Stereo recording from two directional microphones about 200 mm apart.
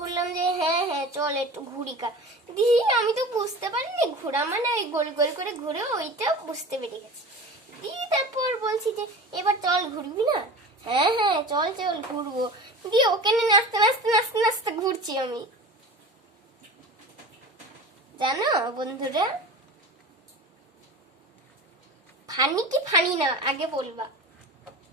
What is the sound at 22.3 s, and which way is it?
A child's voice, 20° right (ahead or behind).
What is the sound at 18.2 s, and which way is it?
A child's voice, 20° right (ahead or behind).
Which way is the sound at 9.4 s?
20° right (ahead or behind).